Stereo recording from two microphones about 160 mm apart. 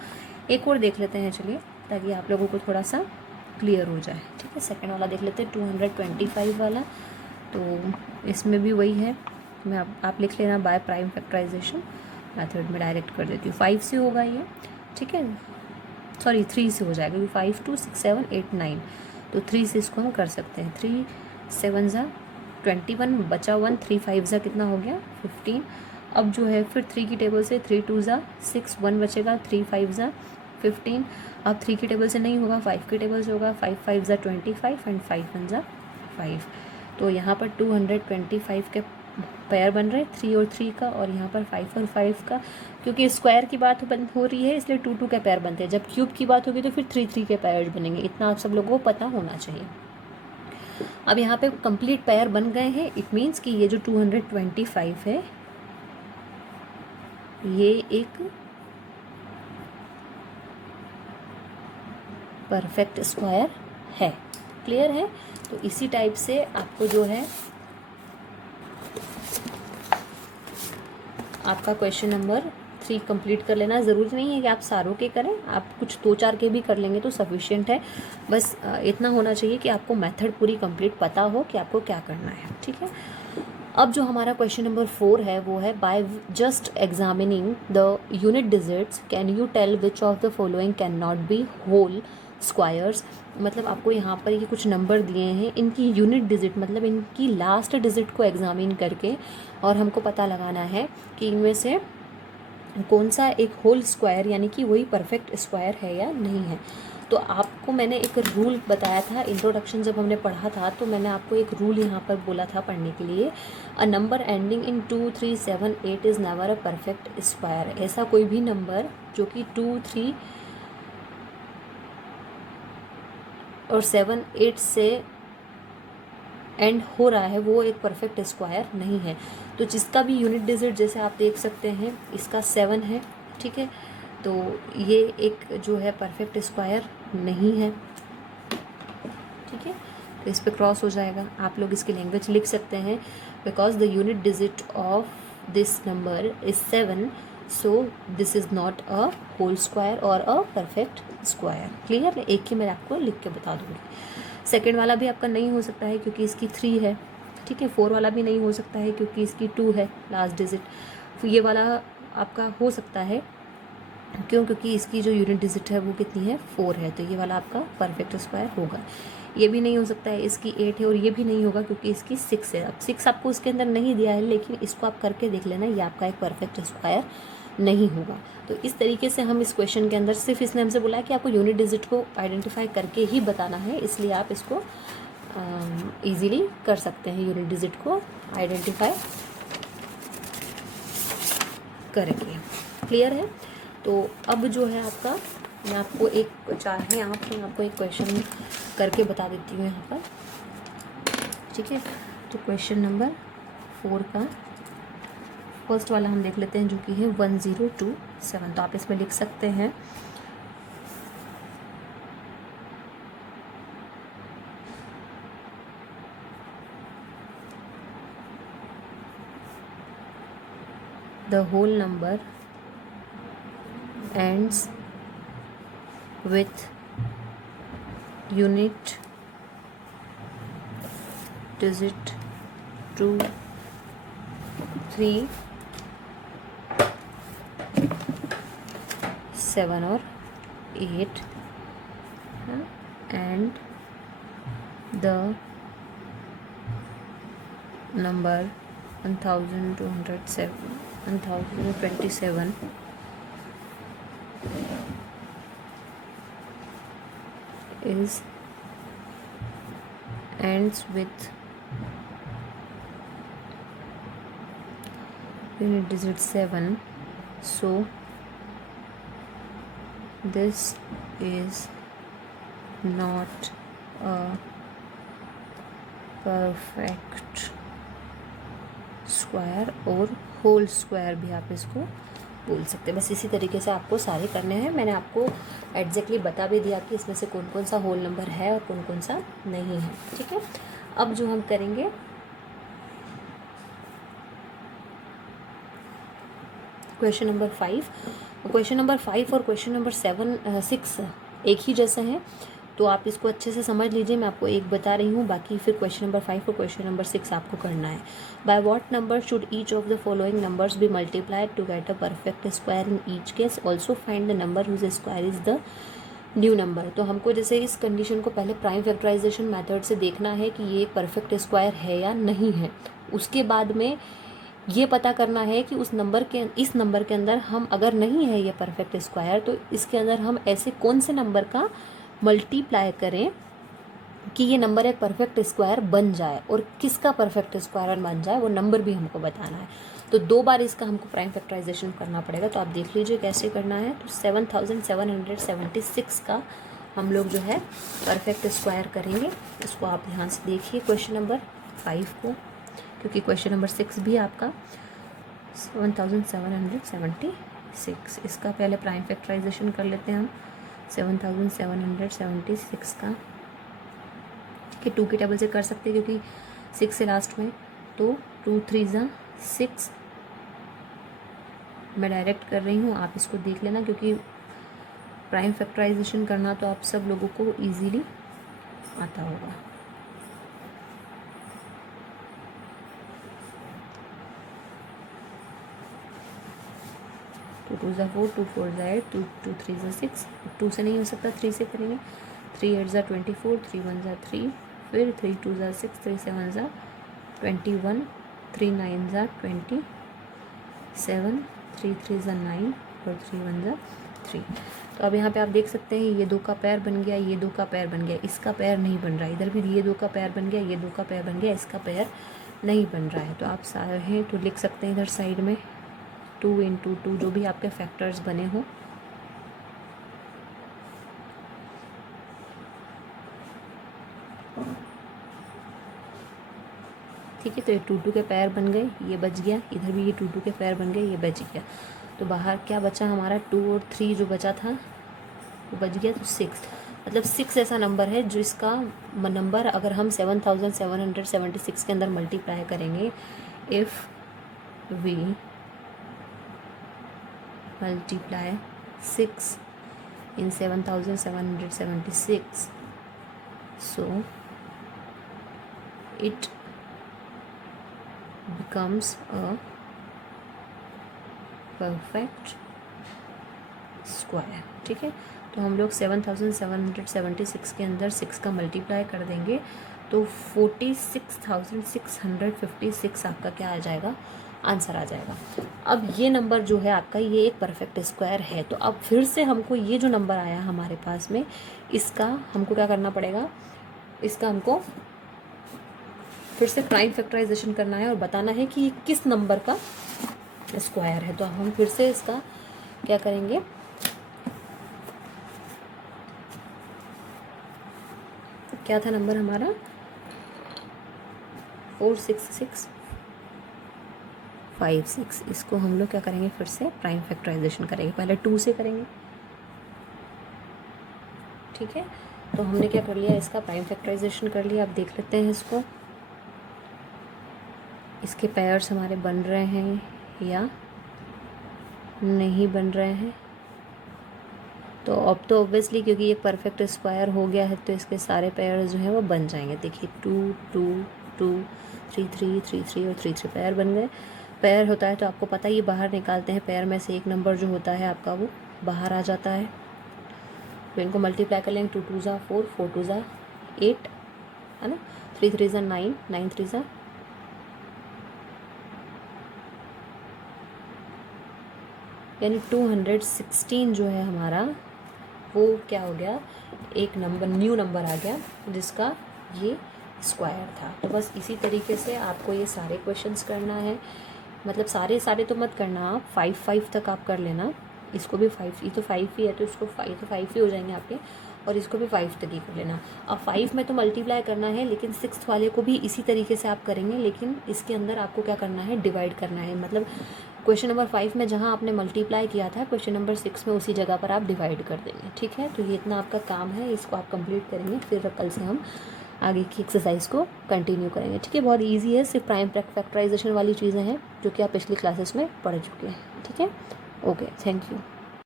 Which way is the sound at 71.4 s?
40° right (ahead or behind).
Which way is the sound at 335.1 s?
35° right (ahead or behind).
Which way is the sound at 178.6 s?
40° right (ahead or behind).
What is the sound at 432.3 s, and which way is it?
A woman's voice, 55° right (ahead or behind).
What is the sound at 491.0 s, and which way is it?
A woman's voice, 40° right (ahead or behind).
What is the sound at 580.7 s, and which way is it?
A woman's voice, 40° right (ahead or behind).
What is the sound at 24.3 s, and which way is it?
A woman's voice, 55° right (ahead or behind).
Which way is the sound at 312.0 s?
40° right (ahead or behind).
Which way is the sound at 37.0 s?
55° right (ahead or behind).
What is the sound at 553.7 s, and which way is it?
A woman's voice, 40° right (ahead or behind).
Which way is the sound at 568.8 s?
35° right (ahead or behind).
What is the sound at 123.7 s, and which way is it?
Speech, 35° right (ahead or behind).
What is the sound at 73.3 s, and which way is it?
A woman's voice, 40° right (ahead or behind).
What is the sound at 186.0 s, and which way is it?
A woman's voice, 35° right (ahead or behind).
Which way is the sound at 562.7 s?
30° right (ahead or behind).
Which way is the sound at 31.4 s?
60° right (ahead or behind).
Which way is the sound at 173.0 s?
45° right (ahead or behind).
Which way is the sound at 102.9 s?
40° right (ahead or behind).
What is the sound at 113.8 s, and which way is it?
A woman's voice, 35° right (ahead or behind).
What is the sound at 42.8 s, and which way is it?
A woman's voice, 45° right (ahead or behind).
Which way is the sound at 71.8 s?
35° right (ahead or behind).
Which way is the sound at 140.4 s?
55° right (ahead or behind).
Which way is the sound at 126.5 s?
35° right (ahead or behind).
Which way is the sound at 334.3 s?
35° right (ahead or behind).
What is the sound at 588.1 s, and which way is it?
A woman's voice, 30° right (ahead or behind).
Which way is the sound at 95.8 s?
45° right (ahead or behind).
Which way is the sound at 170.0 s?
50° right (ahead or behind).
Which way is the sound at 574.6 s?
40° right (ahead or behind).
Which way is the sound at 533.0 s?
40° right (ahead or behind).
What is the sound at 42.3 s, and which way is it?
A woman's voice, 55° right (ahead or behind).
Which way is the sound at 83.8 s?
35° right (ahead or behind).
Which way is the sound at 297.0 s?
50° right (ahead or behind).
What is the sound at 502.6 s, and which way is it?
Music, 65° right (ahead or behind).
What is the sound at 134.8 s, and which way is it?
Speech, 55° right (ahead or behind).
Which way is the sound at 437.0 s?
45° right (ahead or behind).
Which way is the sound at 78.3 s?
55° right (ahead or behind).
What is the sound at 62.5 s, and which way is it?
A woman's voice, 45° right (ahead or behind).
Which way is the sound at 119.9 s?
35° right (ahead or behind).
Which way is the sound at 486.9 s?
60° right (ahead or behind).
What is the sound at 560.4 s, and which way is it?
A woman's voice, 35° right (ahead or behind).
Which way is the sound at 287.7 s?
25° right (ahead or behind).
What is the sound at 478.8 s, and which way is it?
A woman's voice, 35° right (ahead or behind).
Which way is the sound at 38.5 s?
55° right (ahead or behind).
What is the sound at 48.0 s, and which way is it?
A woman's voice, 45° right (ahead or behind).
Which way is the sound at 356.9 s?
65° right (ahead or behind).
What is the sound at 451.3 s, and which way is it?
A woman's voice, 65° right (ahead or behind).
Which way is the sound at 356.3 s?
80° right.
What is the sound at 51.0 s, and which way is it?
A woman's voice, 40° right (ahead or behind).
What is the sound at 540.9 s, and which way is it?
Speech, 45° right (ahead or behind).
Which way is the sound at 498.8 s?
50° right (ahead or behind).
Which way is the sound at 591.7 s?
40° right (ahead or behind).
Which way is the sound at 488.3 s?
40° right (ahead or behind).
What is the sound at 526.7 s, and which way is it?
A woman's voice, 50° right (ahead or behind).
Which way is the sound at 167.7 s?
55° right (ahead or behind).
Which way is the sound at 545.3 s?
35° right (ahead or behind).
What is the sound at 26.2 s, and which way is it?
A woman's voice, 60° right (ahead or behind).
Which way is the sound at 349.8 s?
50° right (ahead or behind).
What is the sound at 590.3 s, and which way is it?
A woman's voice, 25° right (ahead or behind).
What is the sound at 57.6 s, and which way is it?
A woman's voice, 50° right (ahead or behind).